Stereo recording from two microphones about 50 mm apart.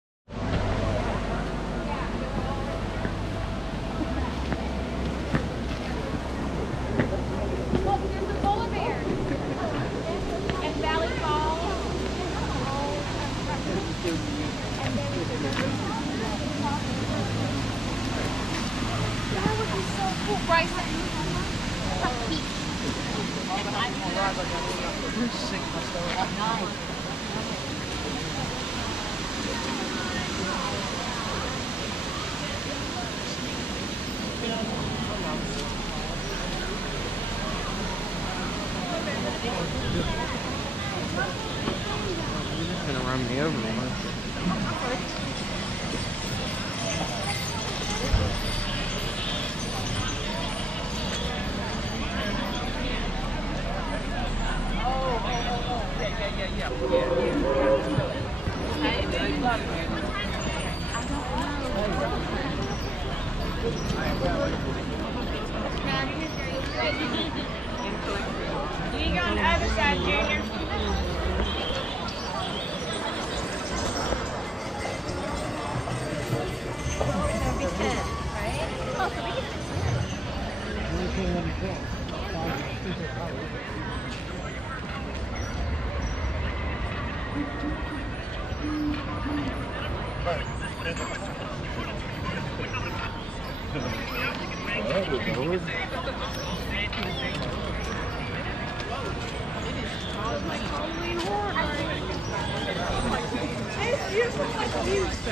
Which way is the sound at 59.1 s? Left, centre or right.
Centre.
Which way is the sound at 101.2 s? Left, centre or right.
Centre.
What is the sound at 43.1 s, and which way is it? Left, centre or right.
Speech, left.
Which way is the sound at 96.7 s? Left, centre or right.
Left.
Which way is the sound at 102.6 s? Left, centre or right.
Centre.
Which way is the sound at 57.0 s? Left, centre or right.
Centre.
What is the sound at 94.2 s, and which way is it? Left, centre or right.
Music, left.